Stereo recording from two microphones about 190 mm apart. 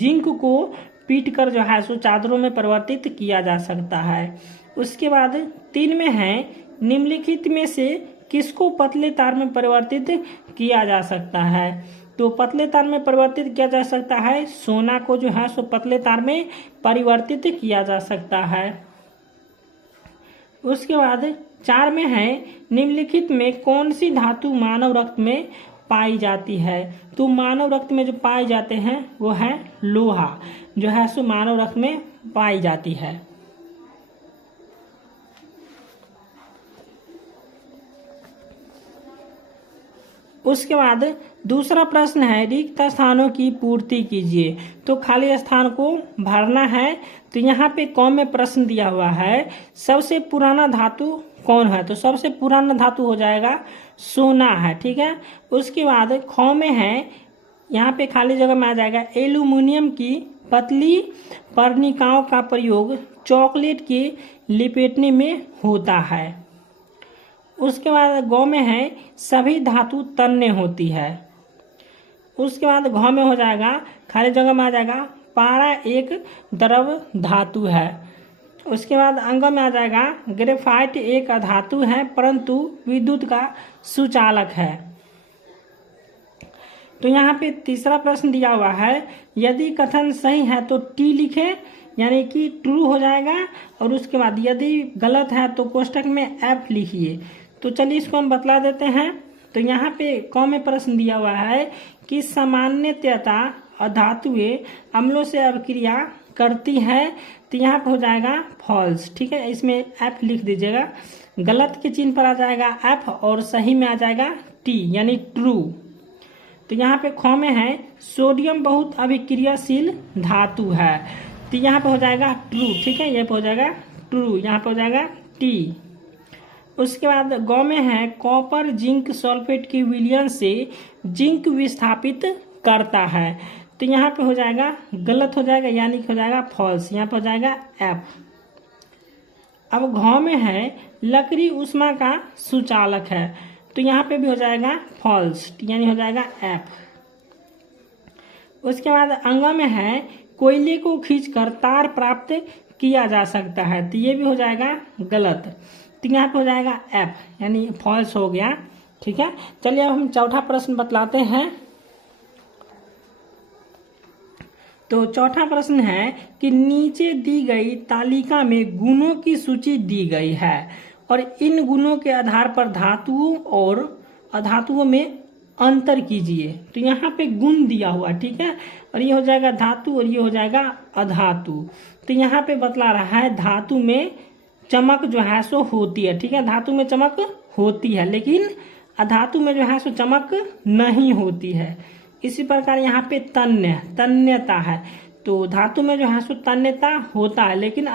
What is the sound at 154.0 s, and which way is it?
A woman's voice, 40° right (ahead or behind).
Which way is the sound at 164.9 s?
50° right (ahead or behind).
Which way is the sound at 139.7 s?
40° right (ahead or behind).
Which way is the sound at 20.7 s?
40° right (ahead or behind).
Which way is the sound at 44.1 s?
40° right (ahead or behind).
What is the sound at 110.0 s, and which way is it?
Speech, 45° right (ahead or behind).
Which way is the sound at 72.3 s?
40° right (ahead or behind).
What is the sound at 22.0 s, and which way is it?
A woman's voice, 45° right (ahead or behind).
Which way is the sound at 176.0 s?
45° right (ahead or behind).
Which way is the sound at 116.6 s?
45° right (ahead or behind).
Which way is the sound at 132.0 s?
40° right (ahead or behind).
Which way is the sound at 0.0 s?
40° right (ahead or behind).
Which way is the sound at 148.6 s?
40° right (ahead or behind).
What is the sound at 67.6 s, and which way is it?
Speech, 40° right (ahead or behind).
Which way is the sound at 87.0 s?
40° right (ahead or behind).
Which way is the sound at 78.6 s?
45° right (ahead or behind).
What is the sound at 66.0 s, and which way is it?
Speech, 40° right (ahead or behind).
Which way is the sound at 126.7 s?
45° right (ahead or behind).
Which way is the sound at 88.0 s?
40° right (ahead or behind).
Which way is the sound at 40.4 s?
45° right (ahead or behind).